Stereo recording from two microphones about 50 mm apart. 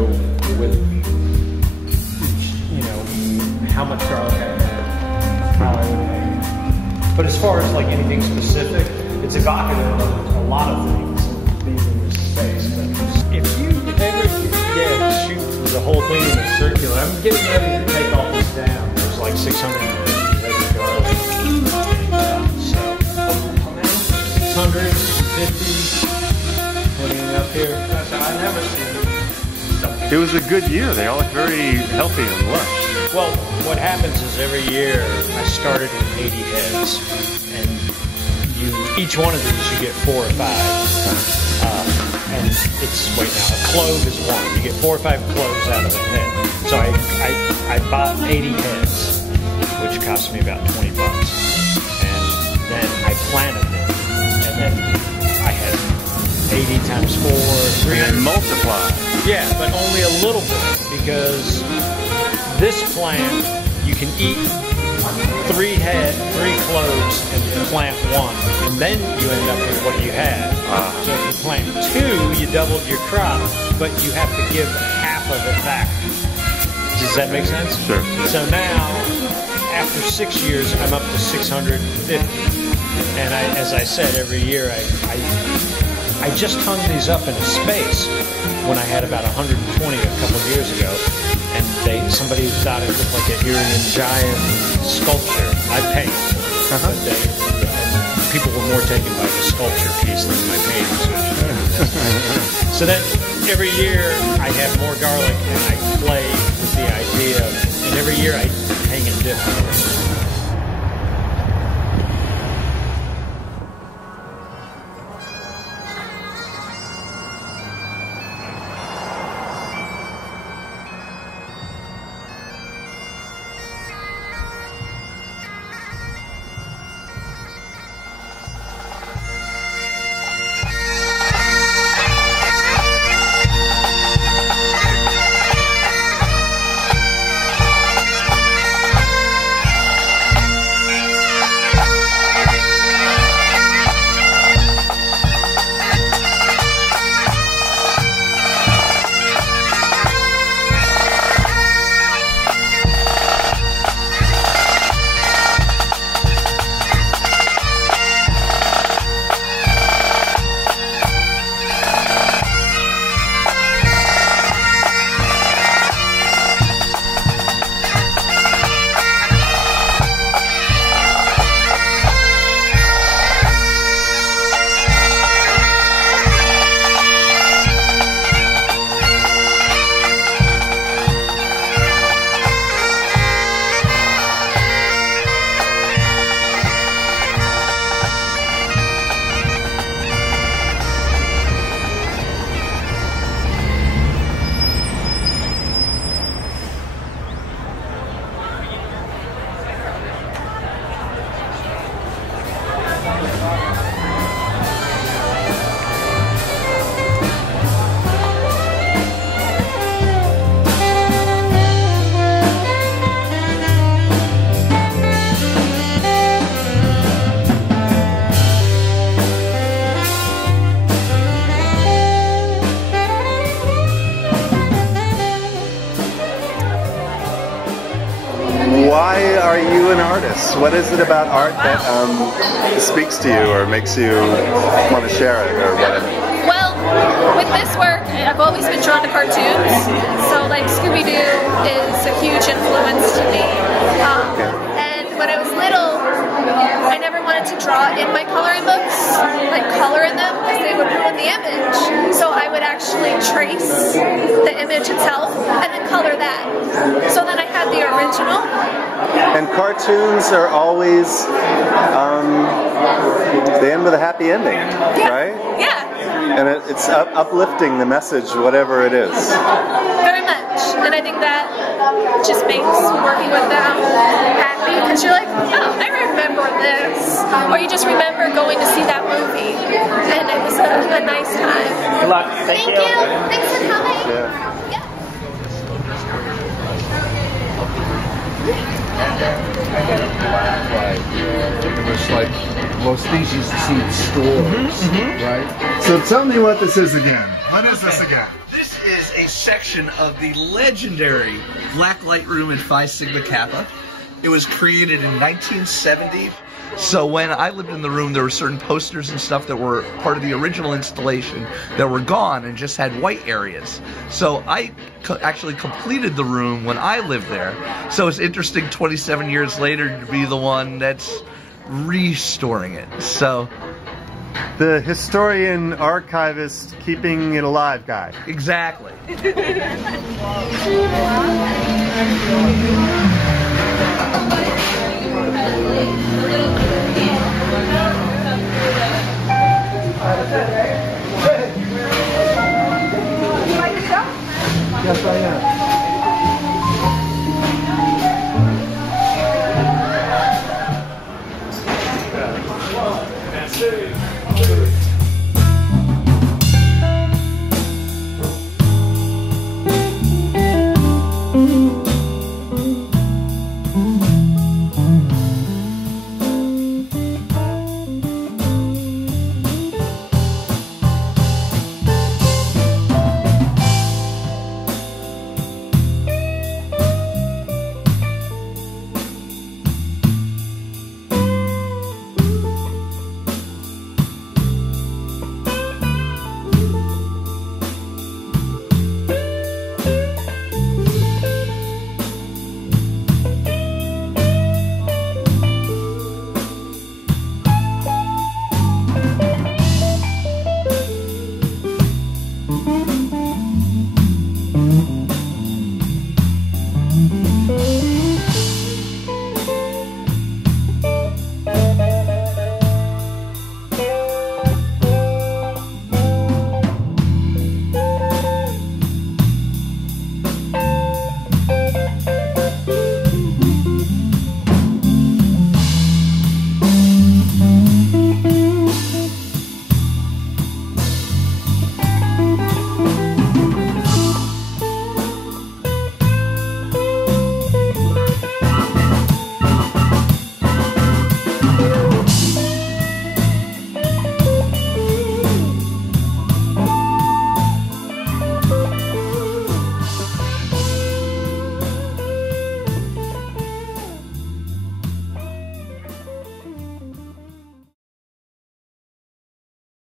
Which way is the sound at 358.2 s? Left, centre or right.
Centre.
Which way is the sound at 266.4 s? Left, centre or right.
Centre.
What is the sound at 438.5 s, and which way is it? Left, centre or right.
Music, centre.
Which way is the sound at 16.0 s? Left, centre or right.
Centre.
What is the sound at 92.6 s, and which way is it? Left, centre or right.
Speech, centre.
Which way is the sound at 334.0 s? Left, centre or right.
Left.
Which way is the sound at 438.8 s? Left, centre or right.
Centre.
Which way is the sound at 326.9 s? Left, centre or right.
Right.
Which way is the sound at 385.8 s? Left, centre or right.
Centre.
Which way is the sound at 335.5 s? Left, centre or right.
Left.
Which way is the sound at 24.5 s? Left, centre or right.
Centre.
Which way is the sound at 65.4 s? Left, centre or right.
Centre.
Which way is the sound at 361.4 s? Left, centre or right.
Centre.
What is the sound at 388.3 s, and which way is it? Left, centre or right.
Music, centre.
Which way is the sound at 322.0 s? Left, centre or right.
Centre.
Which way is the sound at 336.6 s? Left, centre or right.
Centre.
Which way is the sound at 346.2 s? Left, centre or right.
Centre.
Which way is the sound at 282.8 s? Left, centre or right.
Centre.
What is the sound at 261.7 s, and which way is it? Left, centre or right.
Speech, left.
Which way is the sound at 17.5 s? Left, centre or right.
Centre.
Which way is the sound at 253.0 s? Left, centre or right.
Centre.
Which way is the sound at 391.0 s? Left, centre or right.
Centre.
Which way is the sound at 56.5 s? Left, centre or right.
Centre.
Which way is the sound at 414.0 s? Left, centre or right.
Centre.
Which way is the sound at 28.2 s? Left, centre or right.
Centre.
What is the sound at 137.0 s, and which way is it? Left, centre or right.
Bagpipes, centre.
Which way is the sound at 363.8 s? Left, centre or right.
Centre.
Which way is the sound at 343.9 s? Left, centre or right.
Right.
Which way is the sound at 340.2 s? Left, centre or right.
Centre.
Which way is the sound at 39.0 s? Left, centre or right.
Centre.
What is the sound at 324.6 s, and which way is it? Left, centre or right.
Speech, right.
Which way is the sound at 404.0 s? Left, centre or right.
Centre.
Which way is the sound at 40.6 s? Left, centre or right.
Centre.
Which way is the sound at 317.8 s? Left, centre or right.
Centre.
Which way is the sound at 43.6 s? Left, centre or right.
Centre.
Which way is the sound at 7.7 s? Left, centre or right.
Right.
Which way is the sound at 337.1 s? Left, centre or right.
Centre.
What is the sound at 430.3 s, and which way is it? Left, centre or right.
Music, centre.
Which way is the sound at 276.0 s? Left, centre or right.
Centre.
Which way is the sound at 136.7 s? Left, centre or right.
Centre.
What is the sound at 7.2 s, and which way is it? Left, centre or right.
Music, right.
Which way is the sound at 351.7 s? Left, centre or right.
Centre.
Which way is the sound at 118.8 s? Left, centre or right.
Centre.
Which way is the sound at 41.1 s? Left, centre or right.
Centre.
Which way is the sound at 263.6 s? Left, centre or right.
Centre.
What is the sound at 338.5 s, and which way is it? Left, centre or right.
Vehicle, centre.